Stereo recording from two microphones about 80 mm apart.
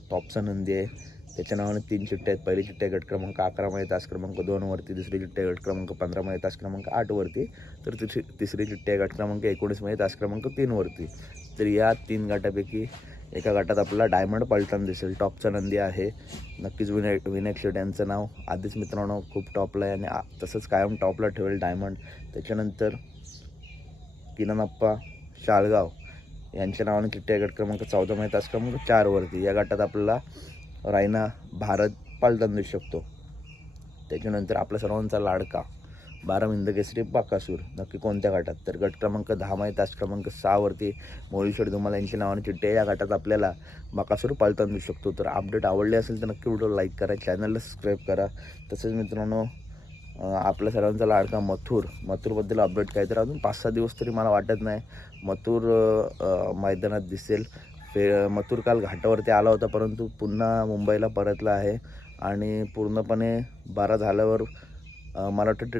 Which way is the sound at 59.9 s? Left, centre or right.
Right.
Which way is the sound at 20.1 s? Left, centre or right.
Right.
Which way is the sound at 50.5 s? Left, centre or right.
Right.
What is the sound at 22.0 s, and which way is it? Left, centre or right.
Speech, right.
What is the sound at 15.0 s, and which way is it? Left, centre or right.
Speech, right.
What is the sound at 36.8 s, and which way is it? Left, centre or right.
Speech, right.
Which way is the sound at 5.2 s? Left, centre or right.
Right.